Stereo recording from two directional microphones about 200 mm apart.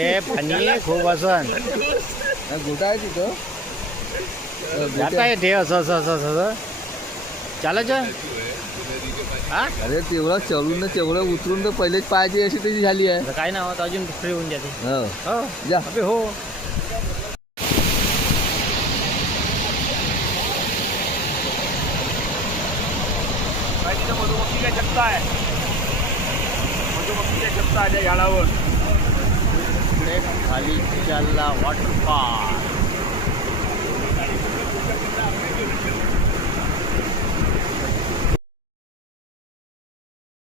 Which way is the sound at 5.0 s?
5° right (ahead or behind).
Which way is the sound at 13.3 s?
Centre (ahead or behind).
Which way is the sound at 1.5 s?
40° right (ahead or behind).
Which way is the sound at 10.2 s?
20° left (ahead or behind).